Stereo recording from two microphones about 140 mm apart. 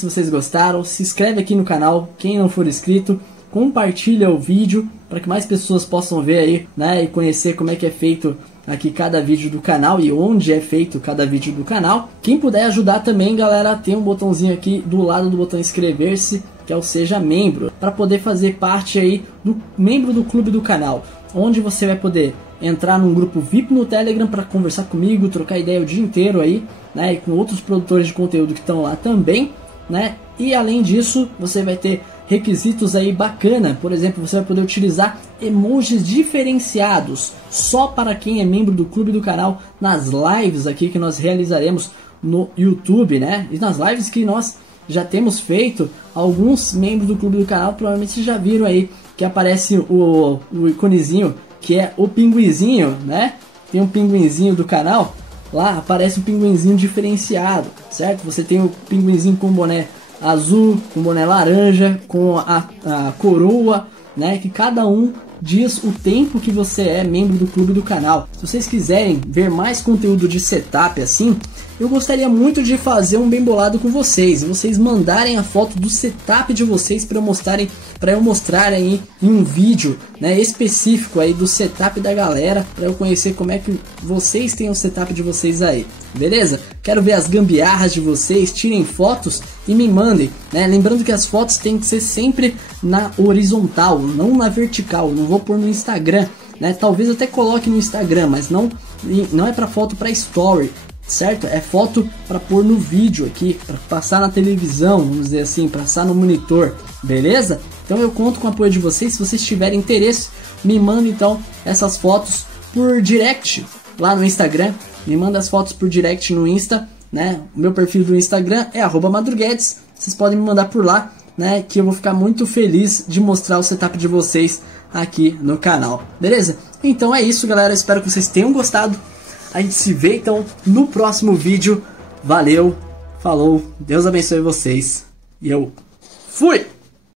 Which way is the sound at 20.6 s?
35° right (ahead or behind).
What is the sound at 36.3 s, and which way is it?
Speech, 35° right (ahead or behind).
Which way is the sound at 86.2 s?
30° right (ahead or behind).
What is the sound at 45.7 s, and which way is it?
Speech, 40° right (ahead or behind).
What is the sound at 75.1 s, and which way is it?
Speech, 45° right (ahead or behind).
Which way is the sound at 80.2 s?
35° right (ahead or behind).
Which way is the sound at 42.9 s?
35° right (ahead or behind).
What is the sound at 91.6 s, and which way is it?
Speech, 35° right (ahead or behind).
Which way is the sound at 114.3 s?
35° right (ahead or behind).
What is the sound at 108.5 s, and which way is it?
Speech, 35° right (ahead or behind).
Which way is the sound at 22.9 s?
35° right (ahead or behind).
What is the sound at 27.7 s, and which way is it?
Speech, 40° right (ahead or behind).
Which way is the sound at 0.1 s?
40° right (ahead or behind).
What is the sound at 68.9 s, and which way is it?
Speech, 35° right (ahead or behind).